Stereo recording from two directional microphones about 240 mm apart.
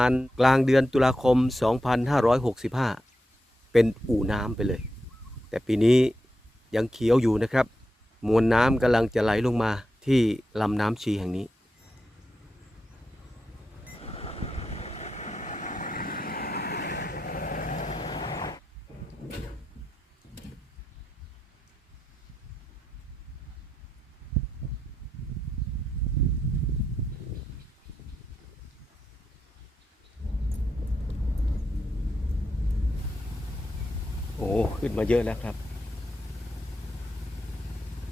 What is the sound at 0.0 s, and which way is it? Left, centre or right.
Speech, centre.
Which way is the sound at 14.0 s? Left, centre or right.
Left.